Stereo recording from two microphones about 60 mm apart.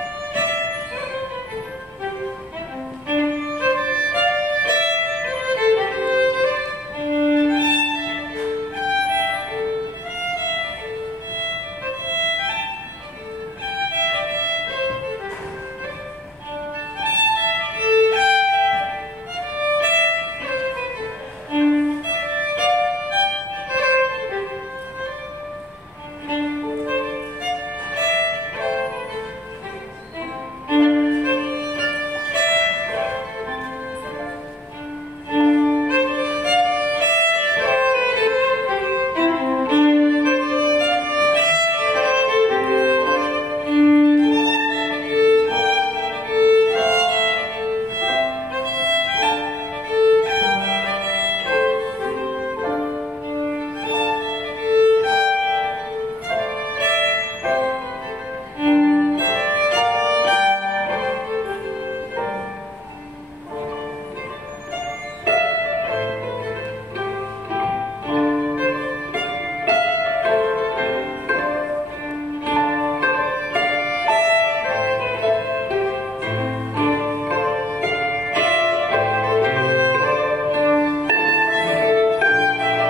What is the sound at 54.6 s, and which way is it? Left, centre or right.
Violin, right.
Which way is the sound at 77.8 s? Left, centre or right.
Centre.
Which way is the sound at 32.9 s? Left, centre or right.
Right.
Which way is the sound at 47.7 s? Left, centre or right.
Right.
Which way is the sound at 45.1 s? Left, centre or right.
Right.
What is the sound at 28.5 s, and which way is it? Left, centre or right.
Music, right.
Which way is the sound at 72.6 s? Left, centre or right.
Centre.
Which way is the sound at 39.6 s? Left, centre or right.
Right.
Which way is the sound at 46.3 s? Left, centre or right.
Right.